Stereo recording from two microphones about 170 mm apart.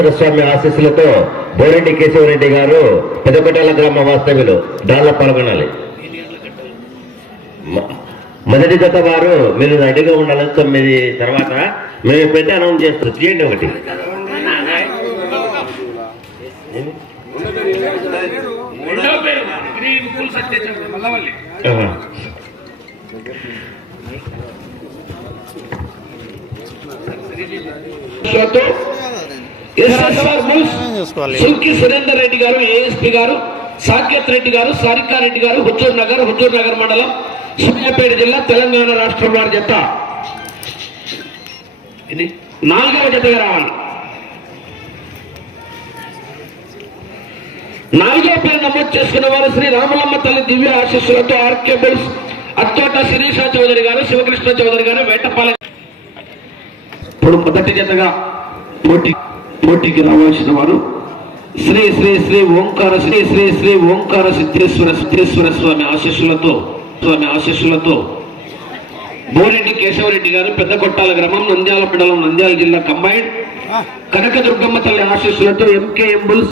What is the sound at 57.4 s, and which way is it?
A man's voice, 35° right (ahead or behind).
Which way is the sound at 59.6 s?
35° right (ahead or behind).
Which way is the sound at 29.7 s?
45° right (ahead or behind).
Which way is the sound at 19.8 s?
50° right (ahead or behind).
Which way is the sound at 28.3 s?
45° right (ahead or behind).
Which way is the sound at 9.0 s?
55° right (ahead or behind).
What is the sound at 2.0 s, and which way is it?
A man's voice, 60° right (ahead or behind).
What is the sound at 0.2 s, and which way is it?
A man's voice, 60° right (ahead or behind).